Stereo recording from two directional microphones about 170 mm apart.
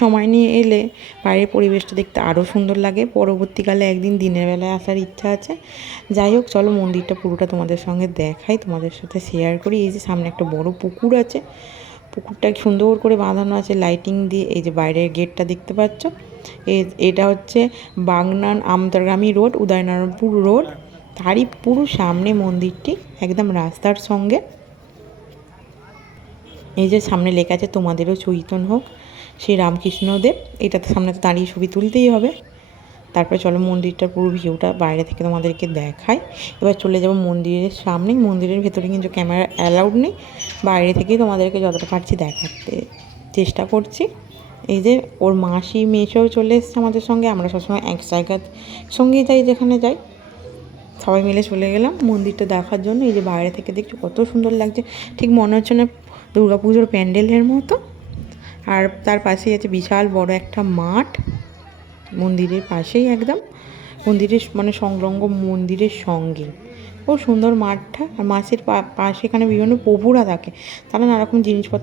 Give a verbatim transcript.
সময় নিয়ে এলে বাইরের পরিবেশটা দেখতে আরও সুন্দর লাগে। পরবর্তীকালে একদিন দিনের বেলায় আসার ইচ্ছা আছে। যাই হোক, চলো মন্দিরটা পুরোটা তোমাদের সঙ্গে দেখাই, তোমাদের সাথে শেয়ার করি। এই যে সামনে একটা বড় পুকুর আছে, পুকুরটা সুন্দর করে বাঁধানো আছে লাইটিং দিয়ে। এই যে বাইরের গেটটা দেখতে পাচ্ছ, এটা হচ্ছে বাগনান আমতারগামী রোড, উদয়নারায়ণপুর রোড, তারই পুরো সামনে মন্দিরটি, একদম রাস্তার সঙ্গে। এই যে সামনে লেখা আছে তোমাদেরও চৈতন্য হোক শ্রী রামকৃষ্ণদেব। এটাতে সামনে দাঁড়িয়ে ছবি তুলতেই হবে। তারপরে চলো মন্দিরটার পুরো ভিউটা বাইরে থেকে তোমাদেরকে দেখাই। এবার চলে যাব মন্দিরের সামনে। মন্দিরের ভেতরে কিন্তু ক্যামেরা অ্যালাউড নেই, বাইরে থেকেই তোমাদেরকে যতটা পারছি দেখাতে চেষ্টা করছি। এই যে ওর মাসি মেয়েও চলে এসছে আমাদের সঙ্গে। আমরা সবসময় এক জায়গার সঙ্গেই যাই, যেখানে যাই সবাই মিলে চলে গেলাম মন্দিরটা দেখার জন্য। এই যে বাইরে থেকে দেখছো কত সুন্দর লাগছে, ঠিক মনে হচ্ছে না দুর্গা পুজোর প্যান্ডেলের মতো। আর তার পাশেই আছে বিশাল বড় একটা মাঠ, মন্দিরের পাশেই একদম, মন্দিরের মানে সংলগ্ন মন্দিরের সঙ্গে। খুব সুন্দর মাঠটা। আর মাছের পাশে এখানে বিভিন্ন প্রভুরা থাকে, তারা নানারকম জিনিসপত্র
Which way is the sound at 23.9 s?
35° right (ahead or behind).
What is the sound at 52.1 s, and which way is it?
Speech, 35° right (ahead or behind).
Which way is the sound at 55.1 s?
45° right (ahead or behind).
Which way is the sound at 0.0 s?
45° right (ahead or behind).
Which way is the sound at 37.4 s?
35° right (ahead or behind).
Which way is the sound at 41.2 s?
30° right (ahead or behind).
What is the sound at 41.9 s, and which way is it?
A woman's voice, 45° right (ahead or behind).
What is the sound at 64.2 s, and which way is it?
Speech, 40° right (ahead or behind).